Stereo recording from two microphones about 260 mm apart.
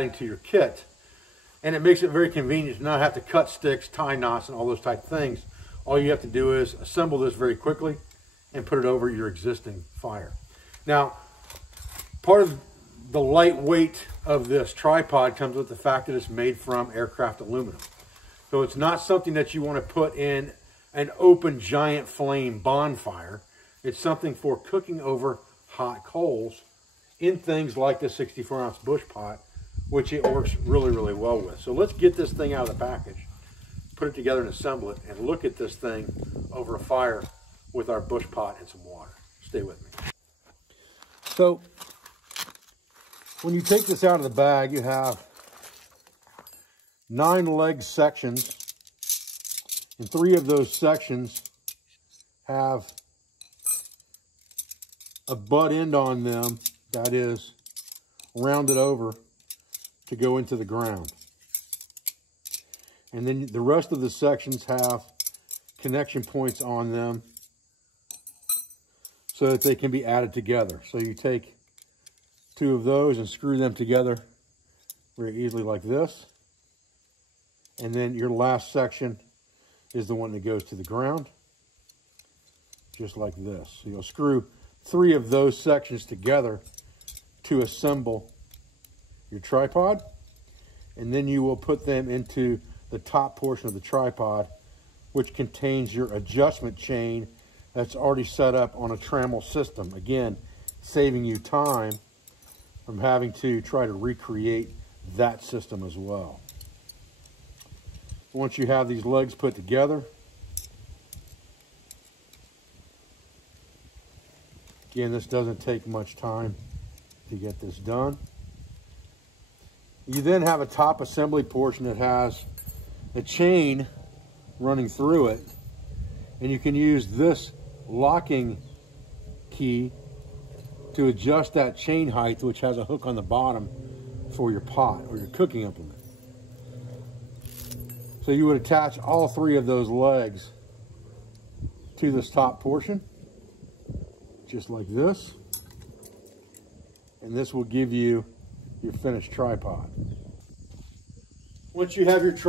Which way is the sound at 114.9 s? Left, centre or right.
Centre.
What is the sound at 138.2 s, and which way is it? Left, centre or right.
Speech, centre.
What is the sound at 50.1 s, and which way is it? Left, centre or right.
Speech, centre.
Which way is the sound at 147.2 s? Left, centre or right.
Centre.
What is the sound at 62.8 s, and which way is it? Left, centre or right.
Speech, centre.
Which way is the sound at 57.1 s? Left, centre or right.
Centre.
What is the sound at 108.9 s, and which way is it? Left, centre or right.
Speech, centre.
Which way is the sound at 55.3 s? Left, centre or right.
Centre.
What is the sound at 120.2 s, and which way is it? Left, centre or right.
Speech, centre.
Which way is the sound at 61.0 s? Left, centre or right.
Centre.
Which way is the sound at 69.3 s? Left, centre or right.
Right.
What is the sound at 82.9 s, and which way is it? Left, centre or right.
Speech, centre.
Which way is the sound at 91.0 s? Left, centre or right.
Centre.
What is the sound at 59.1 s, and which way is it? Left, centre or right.
Keys jangling, centre.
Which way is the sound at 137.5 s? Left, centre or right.
Centre.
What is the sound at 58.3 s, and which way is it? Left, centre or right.
Speech, centre.